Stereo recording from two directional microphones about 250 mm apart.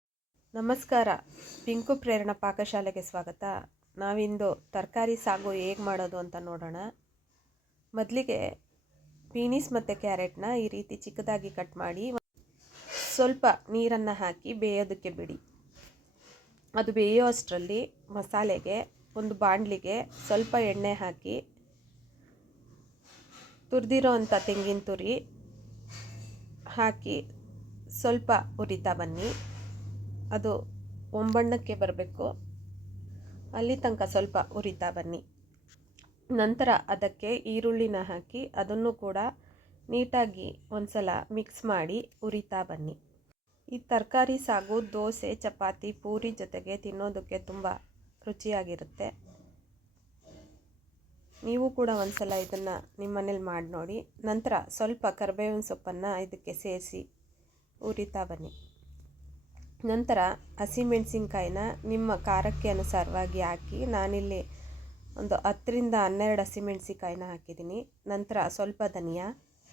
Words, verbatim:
ನಮಸ್ಕಾರ, ಪಿಂಕು ಪ್ರೇರಣ ಪಾಕಶಾಲೆಗೆ ಸ್ವಾಗತ. ನಾವಿಂದು ತರಕಾರಿ ಸಾಗು ಹೇಗೆ ಮಾಡೋದು ಅಂತ ನೋಡೋಣ. ಮೊದಲಿಗೆ ಬೀನೀಸ್ ಮತ್ತು ಕ್ಯಾರೆಟ್ನ ಈ ರೀತಿ ಚಿಕ್ಕದಾಗಿ ಕಟ್ ಮಾಡಿ ಸ್ವಲ್ಪ ನೀರನ್ನು ಹಾಕಿ ಬೇಯೋದಕ್ಕೆ ಬಿಡಿ. ಅದು ಬೇಯೋ ಅಷ್ಟರಲ್ಲಿ ಮಸಾಲೆಗೆ ಒಂದು ಬಾಣಲಿಗೆ ಸ್ವಲ್ಪ ಎಣ್ಣೆ ಹಾಕಿ ತುರಿದಿರೋ ಅಂಥ ತೆಂಗಿನ ತುರಿ ಹಾಕಿ ಸ್ವಲ್ಪ ಹುರಿತಾ ಬನ್ನಿ. ಅದು ಒಂಬಣ್ಣಕ್ಕೆ ಬರಬೇಕು, ಅಲ್ಲಿ ತನಕ ಸ್ವಲ್ಪ ಹುರಿತಾ ಬನ್ನಿ. ನಂತರ ಅದಕ್ಕೆ ಈರುಳ್ಳಿನ ಹಾಕಿ ಅದನ್ನು ಕೂಡ ನೀಟಾಗಿ ಒಂದು ಸಲ ಮಿಕ್ಸ್ ಮಾಡಿ ಹುರಿತಾ ಬನ್ನಿ. ಈ ತರಕಾರಿ ಸಾಗು ದೋಸೆ, ಚಪಾತಿ, ಪೂರಿ ಜೊತೆಗೆ ತಿನ್ನೋದಕ್ಕೆ ತುಂಬ ರುಚಿಯಾಗಿರುತ್ತೆ. ನೀವು ಕೂಡ ಒಂದು ಸಲ ಇದನ್ನು ನಿಮ್ಮ ಮನೇಲಿ ಮಾಡಿ ನೋಡಿ. ನಂತರ ಸ್ವಲ್ಪ ಕರಿಬೇವಿನ ಸೊಪ್ಪನ್ನು ಇದಕ್ಕೆ ಸೇರಿಸಿ ಹುರಿತಾ ಬನ್ನಿ. ನಂತರ ಹಸಿಮೆಣಸಿನ್ಕಾಯಿನ ನಿಮ್ಮ ಖಾರಕ್ಕೆ ಅನುಸಾರವಾಗಿ ಹಾಕಿ, ನಾನಿಲ್ಲಿ ಒಂದು ಹತ್ತರಿಂದ ಹನ್ನೆರಡು ಹಸಿಮೆಣಸಿನ್ಕಾಯಿನ ಹಾಕಿದ್ದೀನಿ. ನಂತರ ಸ್ವಲ್ಪ ಧನಿಯಾ,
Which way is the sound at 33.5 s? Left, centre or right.
Centre.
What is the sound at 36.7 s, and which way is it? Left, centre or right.
A woman's voice, right.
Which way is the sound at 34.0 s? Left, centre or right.
Right.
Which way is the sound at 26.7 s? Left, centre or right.
Centre.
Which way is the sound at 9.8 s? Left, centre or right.
Right.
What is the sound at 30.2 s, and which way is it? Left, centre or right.
A woman's voice, centre.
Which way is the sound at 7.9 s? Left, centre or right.
Centre.